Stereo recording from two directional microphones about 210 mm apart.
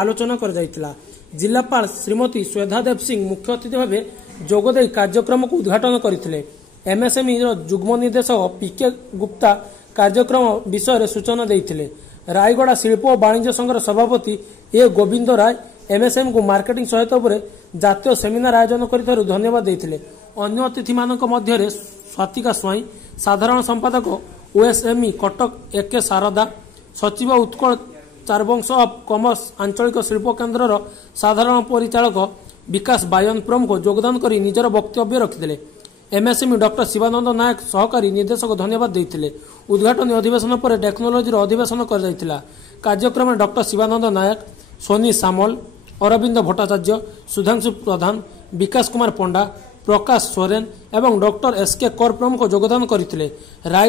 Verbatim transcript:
आलोचना कर जाइतिला। जिलापाल श्रीमती श्वेता देव सिंह मुख्य अतिथि भाव जोगदे कार्यक्रम को उद्घाटन करथिले। एमएसएमई जुग्म निर्देशक पीके गुप्ता कार्यक्रम विषय सूचना देइथिले। रायगड़ा शिल्प और वाणिज्य संघर सभापति ए गोविंद राय एमएसएम को मार्केटिंग सहायता उपरे जातीय सेमिनार आयोजन करिथारु धन्यवाद देइथिले। अन्य अतिथि मानक मध्यरे स्वातिका स्वाई, साधारण संपादक ओएसएमई कटक एके शारदा, सचिव उत्कल चारवंश ऑफ कॉमर्स आंचलिक शिल्प केन्द्र साधारण परिचालक विकास बायन प्रमुख योगदान करी निजर वक्तव्य रखिथिले। एमएसएमई डॉक्टर शिवानंद नायक सहकारी निर्देशक धन्यवाद देइथिले। उद्घाटन अधिवेशन पर टेक्नोलोजी अधिवेशन कर जाइतिला। कार्यक्रम में डॉक्टर शिवानंद नायक, सोनी सामल, अरविंद भट्टाचार्य, सुधांशु प्रधान, विकास कुमार पंडा, प्रकाश सोरेन एवं डॉक्टर एस के कर प्रमुख योगदान करथिले।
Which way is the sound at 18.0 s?
10° left (ahead or behind).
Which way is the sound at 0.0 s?
10° left (ahead or behind).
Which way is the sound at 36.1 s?
20° left (ahead or behind).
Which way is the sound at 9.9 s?
5° left (ahead or behind).